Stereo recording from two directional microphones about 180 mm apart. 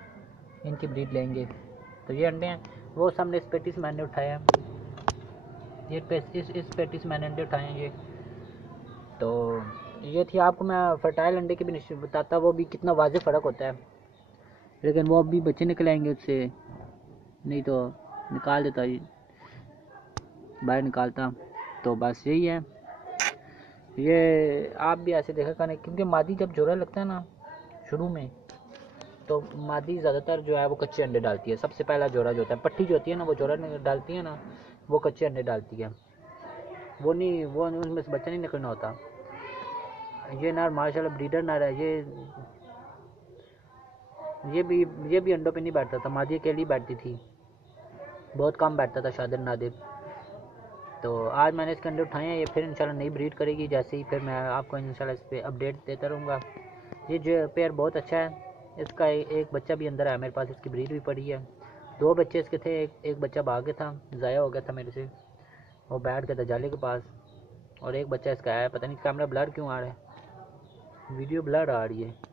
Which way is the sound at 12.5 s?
Centre (ahead or behind).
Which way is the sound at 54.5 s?
15° left (ahead or behind).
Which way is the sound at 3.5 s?
10° left (ahead or behind).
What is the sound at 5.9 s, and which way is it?
Speech, centre (ahead or behind).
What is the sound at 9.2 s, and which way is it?
Speech, 5° right (ahead or behind).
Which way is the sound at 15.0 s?
25° right (ahead or behind).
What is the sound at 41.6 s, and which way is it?
A man's voice, 5° left (ahead or behind).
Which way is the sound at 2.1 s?
5° right (ahead or behind).